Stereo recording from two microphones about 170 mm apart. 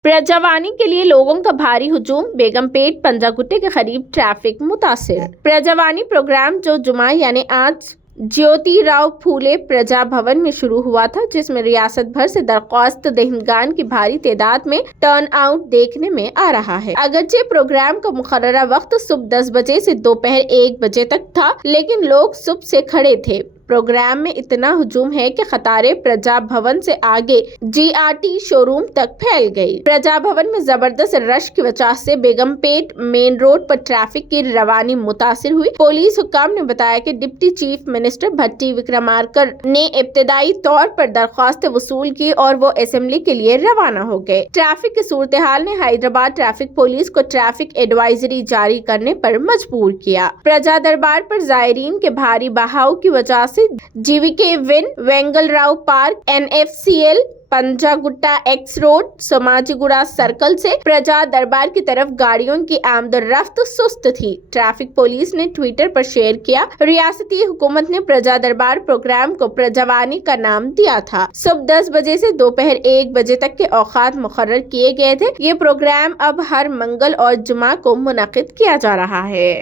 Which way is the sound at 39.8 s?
20° right (ahead or behind).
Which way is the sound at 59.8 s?
20° right (ahead or behind).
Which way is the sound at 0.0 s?
5° right (ahead or behind).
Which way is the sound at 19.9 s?
20° right (ahead or behind).